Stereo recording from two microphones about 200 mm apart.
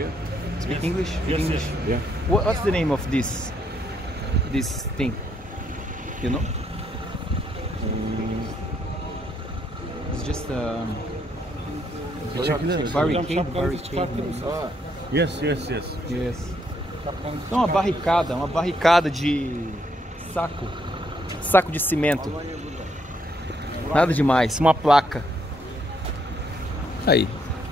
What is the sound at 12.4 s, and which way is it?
Speech, 55° right (ahead or behind).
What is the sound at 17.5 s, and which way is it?
Speech, 5° left (ahead or behind).